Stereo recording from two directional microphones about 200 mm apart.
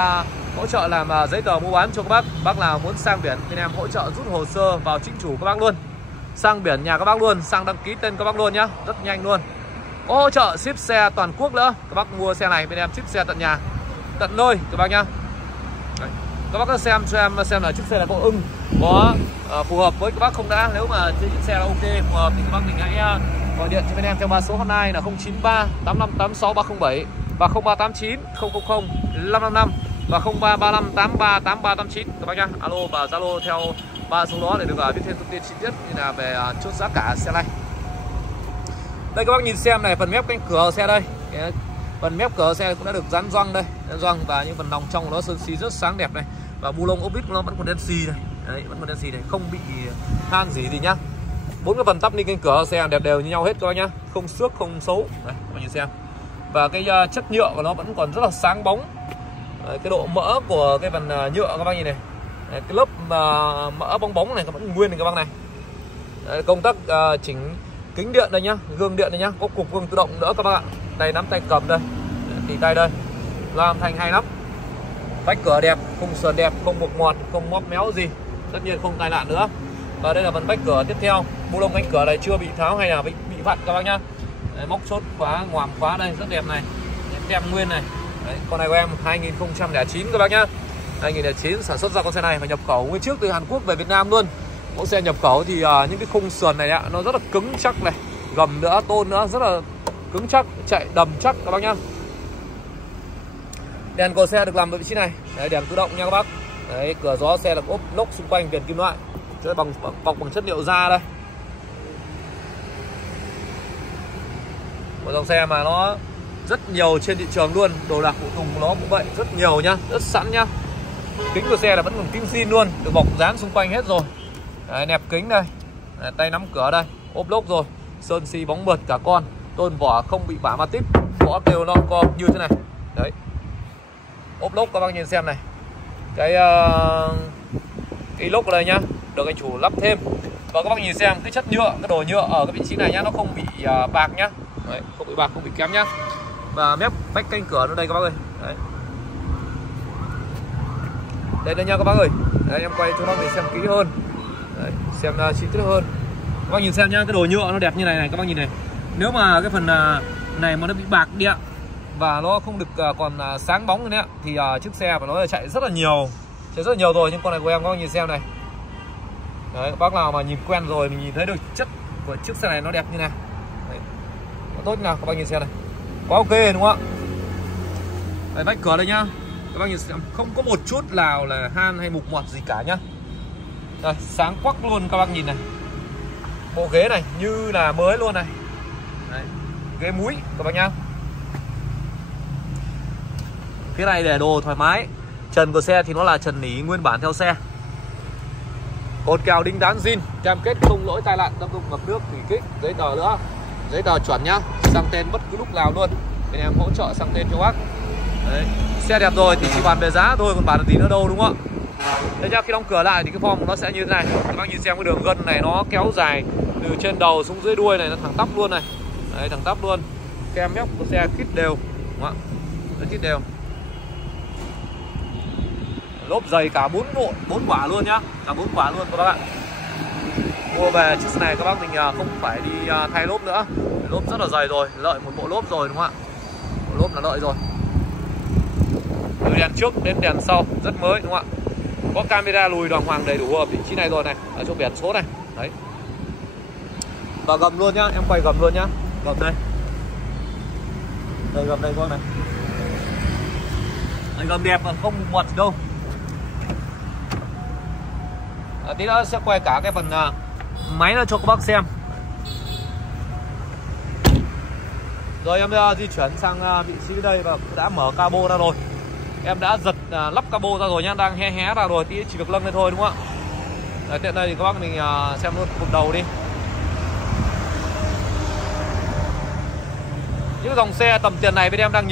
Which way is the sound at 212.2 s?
10° right (ahead or behind).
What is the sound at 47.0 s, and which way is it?
A man's voice, 15° right (ahead or behind).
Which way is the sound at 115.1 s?
10° right (ahead or behind).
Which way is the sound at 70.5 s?
10° right (ahead or behind).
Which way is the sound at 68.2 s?
10° right (ahead or behind).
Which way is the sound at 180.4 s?
15° right (ahead or behind).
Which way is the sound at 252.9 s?
50° right (ahead or behind).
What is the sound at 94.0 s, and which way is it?
Speech, 20° right (ahead or behind).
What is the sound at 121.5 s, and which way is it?
A man's voice, 10° right (ahead or behind).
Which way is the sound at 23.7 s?
10° right (ahead or behind).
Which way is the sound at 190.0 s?
10° right (ahead or behind).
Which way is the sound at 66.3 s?
5° right (ahead or behind).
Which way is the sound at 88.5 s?
10° right (ahead or behind).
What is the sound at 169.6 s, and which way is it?
Speech, 5° right (ahead or behind).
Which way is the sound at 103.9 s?
10° right (ahead or behind).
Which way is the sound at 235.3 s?
5° right (ahead or behind).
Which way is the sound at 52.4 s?
5° right (ahead or behind).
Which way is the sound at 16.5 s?
5° right (ahead or behind).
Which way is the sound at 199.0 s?
10° right (ahead or behind).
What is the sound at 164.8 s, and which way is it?
A man's voice, 10° right (ahead or behind).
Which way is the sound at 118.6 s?
10° right (ahead or behind).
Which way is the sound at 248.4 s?
5° right (ahead or behind).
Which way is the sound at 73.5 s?
5° right (ahead or behind).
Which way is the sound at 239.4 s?
10° right (ahead or behind).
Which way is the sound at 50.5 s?
40° right (ahead or behind).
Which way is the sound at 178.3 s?
15° right (ahead or behind).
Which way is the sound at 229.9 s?
50° right (ahead or behind).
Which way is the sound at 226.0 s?
10° right (ahead or behind).